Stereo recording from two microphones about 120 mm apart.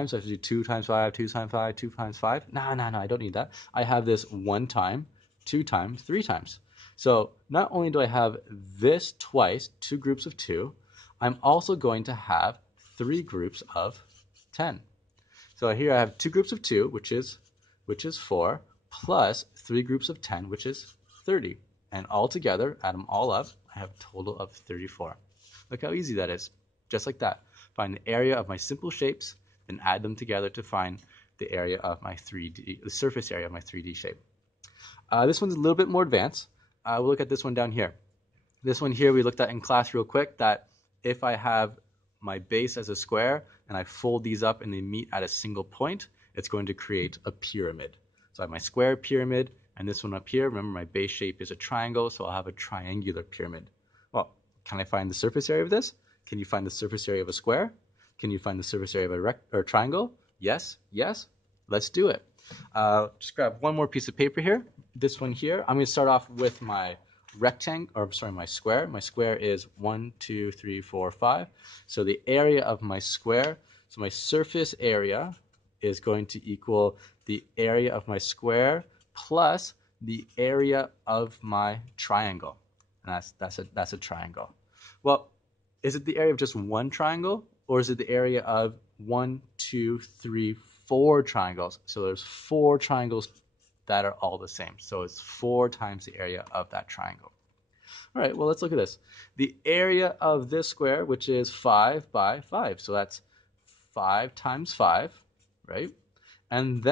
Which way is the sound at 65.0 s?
45° left (ahead or behind).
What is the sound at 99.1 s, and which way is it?
Speech, 25° left (ahead or behind).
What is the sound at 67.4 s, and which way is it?
Speech, 30° left (ahead or behind).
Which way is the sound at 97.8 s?
45° left (ahead or behind).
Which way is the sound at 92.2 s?
50° left (ahead or behind).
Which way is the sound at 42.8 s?
20° left (ahead or behind).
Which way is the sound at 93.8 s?
30° left (ahead or behind).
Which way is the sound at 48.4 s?
20° left (ahead or behind).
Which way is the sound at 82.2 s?
25° left (ahead or behind).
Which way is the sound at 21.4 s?
40° left (ahead or behind).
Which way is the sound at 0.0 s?
40° left (ahead or behind).